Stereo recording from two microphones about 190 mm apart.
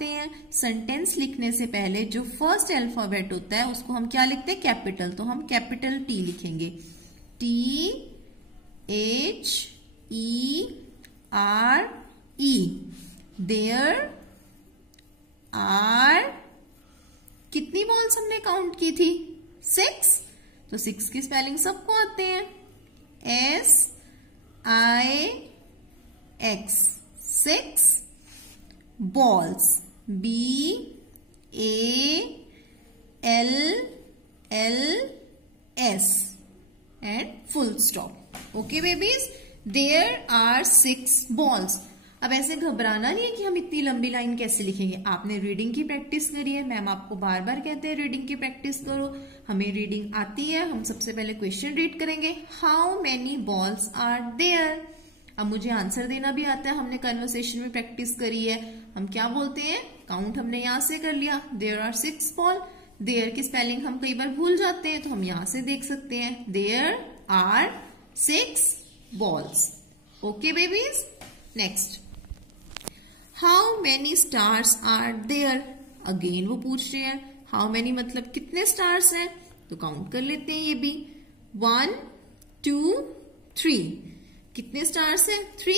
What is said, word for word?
हैं। सेंटेंस लिखने से पहले जो फर्स्ट अल्फाबेट होता है उसको हम क्या लिखते हैं, कैपिटल। तो हम कैपिटल टी लिखेंगे, T H E R E. There are, कितनी बॉल्स हमने काउंट की थी, सिक्स। तो सिक्स की स्पेलिंग सबको आते हैं, S I x, six. Balls, B A L L S and full stop. Okay babies, there are six balls. अब ऐसे घबराना नहीं है कि हम इतनी लंबी लाइन कैसे लिखेंगे। आपने रीडिंग की प्रैक्टिस करी है, मैम आपको बार बार कहते हैं रीडिंग की प्रैक्टिस करो। हमें रीडिंग आती है। हम सबसे पहले क्वेश्चन रीड करेंगे, how many balls are there. अब मुझे आंसर देना भी आता है, हमने कन्वर्सेशन में प्रैक्टिस करी है। हम क्या बोलते हैं, काउंट हमने यहां से कर लिया, there are six ball. There की स्पेलिंग हम कई बार भूल जाते हैं, तो हम यहां से देख सकते हैं, there are six balls. Okay babies, next, how many stars are there. Again वो पूछ रहे हैं, हाउ मेनी मतलब कितने स्टार्स हैं, तो काउंट कर लेते हैं ये भी, वन टू थ्री। कितने स्टार्स हैं, थ्री।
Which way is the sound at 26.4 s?
60° right (ahead or behind).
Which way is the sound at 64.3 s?
60° right (ahead or behind).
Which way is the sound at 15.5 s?
60° right (ahead or behind).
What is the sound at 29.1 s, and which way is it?
A woman's voice, 60° right (ahead or behind).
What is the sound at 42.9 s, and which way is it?
A woman's voice, 60° right (ahead or behind).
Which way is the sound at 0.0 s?
60° right (ahead or behind).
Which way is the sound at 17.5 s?
60° right (ahead or behind).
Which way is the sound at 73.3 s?
65° right (ahead or behind).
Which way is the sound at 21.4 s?
60° right (ahead or behind).